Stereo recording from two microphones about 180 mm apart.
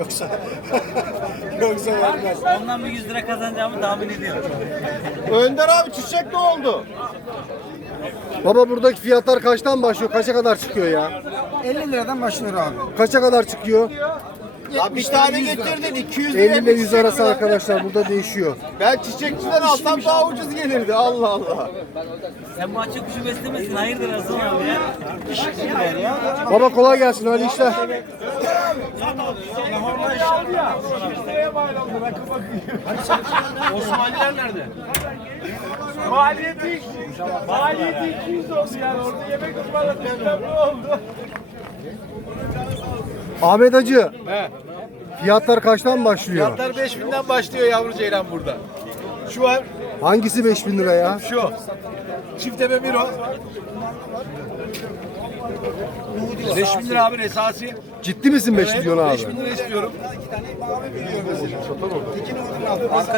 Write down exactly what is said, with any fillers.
Yoksa yoksa vermez. Ondan bir yüz lira kazanacağımı tahmin ediyorum. Önder abi çiçek ne oldu? Baba buradaki fiyatlar kaçtan başlıyor? Kaça kadar çıkıyor ya? elli liradan başlıyor abi. Kaça kadar çıkıyor? Ya bir tane getirdin iki yüz lira. elli ile yüz arası arkadaşlar burada değişiyor. Ben çiçekçiden alsam daha ucuz gelirdi. Allah Allah. Sen bu açık kuşu beslemesin. Hayırdır Hasan abi ya? Baba kolay gelsin hadi işler. Osmanlılar nerede? Maliyeti Maliyeti iki yüz oldu yani orada yemek ısmarladıktan bu oldu. Ahmet Hacı. He. Fiyatlar kaçtan başlıyor? Fiyatlar beş binden başlıyor yavru ceylan burada. Şu an. Hangisi beş bin lira ya? Şu. Çiftebe Miro. beş bin lira abi esası. Ciddi misin beş evet, milyon abi? beş bin lira istiyorum.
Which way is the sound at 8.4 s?
10° left (ahead or behind).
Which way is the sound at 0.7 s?
50° left (ahead or behind).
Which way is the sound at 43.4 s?
10° left (ahead or behind).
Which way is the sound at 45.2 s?
10° left (ahead or behind).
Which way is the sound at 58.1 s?
5° left (ahead or behind).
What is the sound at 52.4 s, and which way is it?
Speech, 15° right (ahead or behind).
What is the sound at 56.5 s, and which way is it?
Speech, 15° right (ahead or behind).